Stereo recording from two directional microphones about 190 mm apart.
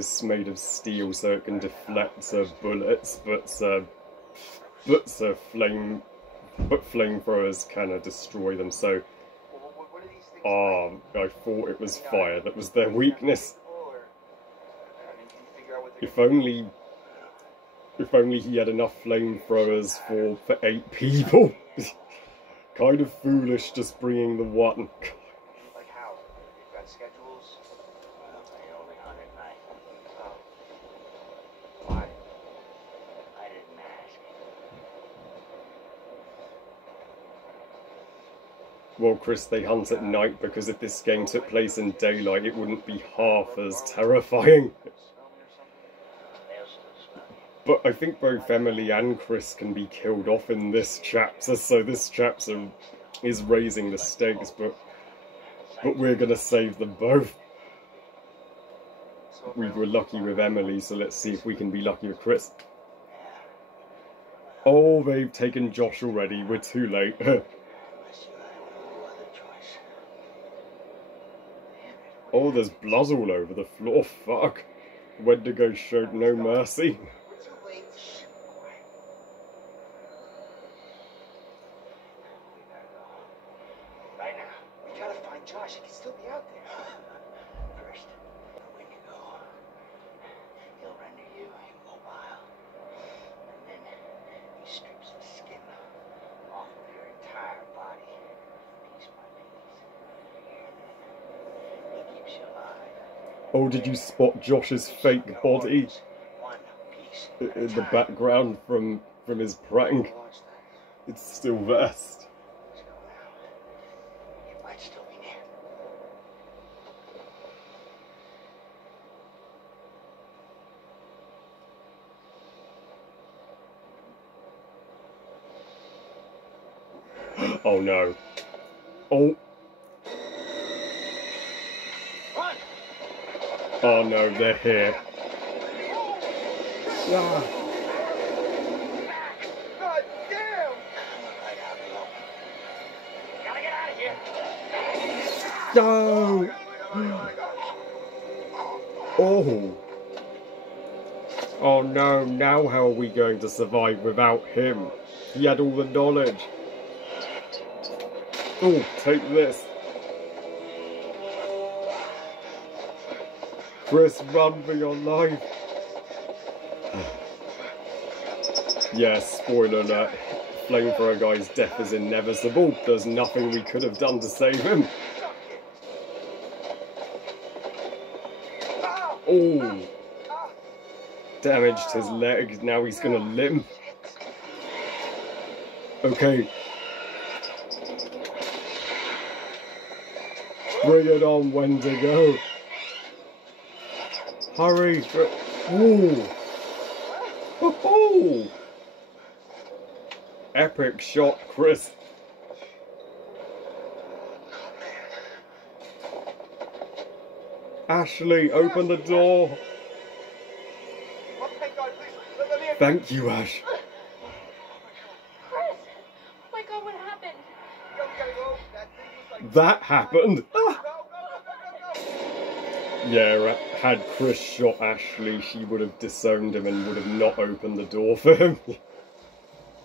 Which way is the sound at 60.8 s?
35° left (ahead or behind).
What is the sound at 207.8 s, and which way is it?
Speech, 35° left (ahead or behind).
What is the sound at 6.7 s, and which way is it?
Speech, 40° left (ahead or behind).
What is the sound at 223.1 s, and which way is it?
Speech, 45° left (ahead or behind).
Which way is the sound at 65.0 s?
35° left (ahead or behind).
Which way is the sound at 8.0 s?
50° left (ahead or behind).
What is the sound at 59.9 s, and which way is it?
Speech, 45° left (ahead or behind).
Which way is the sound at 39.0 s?
40° left (ahead or behind).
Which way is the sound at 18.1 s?
40° left (ahead or behind).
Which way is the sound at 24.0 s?
40° left (ahead or behind).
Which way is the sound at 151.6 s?
40° left (ahead or behind).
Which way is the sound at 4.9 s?
40° left (ahead or behind).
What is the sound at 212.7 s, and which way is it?
Speech, 35° left (ahead or behind).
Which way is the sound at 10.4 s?
40° left (ahead or behind).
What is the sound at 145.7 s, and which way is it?
Speech, 40° left (ahead or behind).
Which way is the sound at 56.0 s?
35° left (ahead or behind).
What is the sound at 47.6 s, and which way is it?
Speech, 40° left (ahead or behind).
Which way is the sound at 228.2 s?
35° left (ahead or behind).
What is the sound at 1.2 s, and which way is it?
Speech, 40° left (ahead or behind).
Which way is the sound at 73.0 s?
35° left (ahead or behind).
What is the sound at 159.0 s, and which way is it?
Speech, 40° left (ahead or behind).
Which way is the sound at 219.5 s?
30° left (ahead or behind).